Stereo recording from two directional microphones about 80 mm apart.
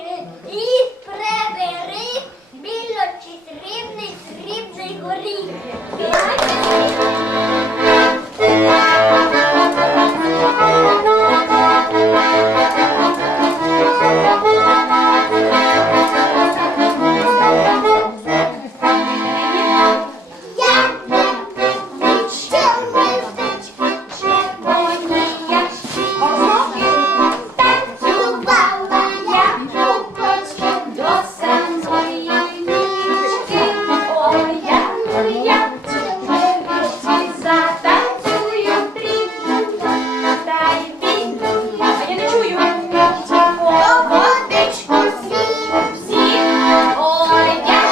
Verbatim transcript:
І прибери біло чи срібний, срібний горіх.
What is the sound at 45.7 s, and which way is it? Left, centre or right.
Music, centre.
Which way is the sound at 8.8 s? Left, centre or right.
Centre.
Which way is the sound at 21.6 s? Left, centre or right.
Right.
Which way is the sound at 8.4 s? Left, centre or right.
Right.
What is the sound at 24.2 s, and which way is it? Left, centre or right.
Music, right.